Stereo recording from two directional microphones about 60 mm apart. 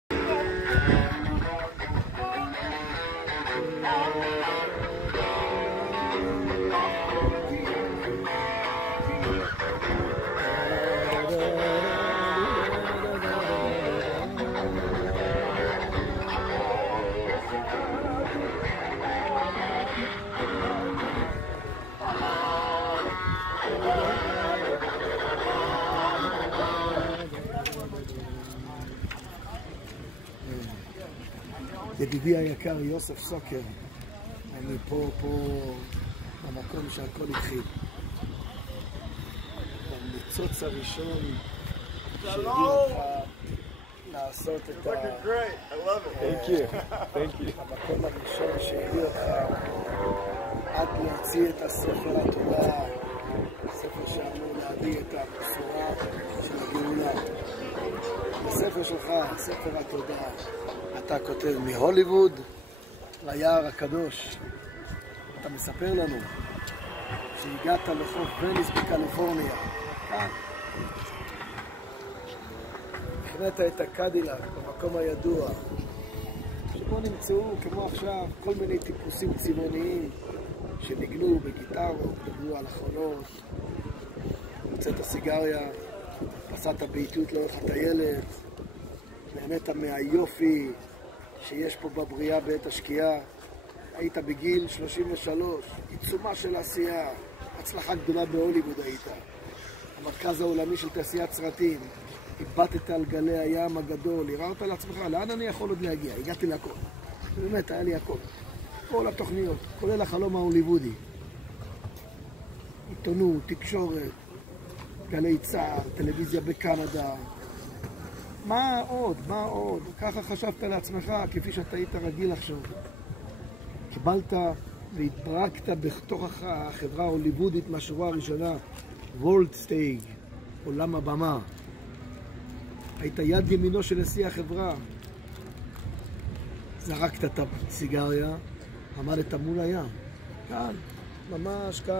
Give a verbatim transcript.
ידידי היקר יוסף סוקר, אני פה, פה במקום שהכל התחיל. בניצוץ הראשון שהביא אותך לעשות את ה... המקום הראשון שהביא אותך עד להוציא את הספר התורה, הספר שאמור להביא את הבשורה של הגאולה. הספר שלך, ספר התודה, אתה כותב מהוליווד ליער הקדוש. אתה מספר לנו שהגעת לחוף וניס בקליפורניה, כאן הכנת את הקדילק במקום הידוע, שבו נמצאו כמו עכשיו כל מיני טיפוסים צבעוניים שניגנו בגיטרות, דיברו על החולות, הוצאת סיגריה, פסעת באיטיות לאורך הטיילת, נהנית מהיופי שיש פה בבריאה בעת השקיעה. היית בגיל שלושים ושלוש, עיצומה של עשייה, הצלחה גדולה בהוליווד היית, המרכז העולמי של תעשיית סרטים, איבדת על גלי הים הגדול, הררת לעצמך, לאן אני יכול עוד להגיע? הגעתי להכל, באמת היה לי הכל, כל התוכניות, כולל החלום ההוליוודי, עיתונות, תקשורת, גלי צער, טלוויזיה בקנדה, מה עוד? מה עוד? ככה חשבת לעצמך, כפי שאתה היית רגיל לחשוב. קיבלת והתברקת בתוך החברה ההוליוודית מהשורה הראשונה, וולד סטייג, עולם הבמה. היית יד ימינו של נשיא החברה. זרקת את הסיגריה, עמדת מול הים. כאן, ממש כאן.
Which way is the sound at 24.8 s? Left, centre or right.
Left.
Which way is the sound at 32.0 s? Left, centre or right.
Left.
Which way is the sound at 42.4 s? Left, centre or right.
Centre.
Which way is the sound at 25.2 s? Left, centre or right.
Left.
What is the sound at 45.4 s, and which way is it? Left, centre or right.
Speech, centre.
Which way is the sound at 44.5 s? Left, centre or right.
Centre.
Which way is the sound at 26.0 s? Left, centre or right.
Centre.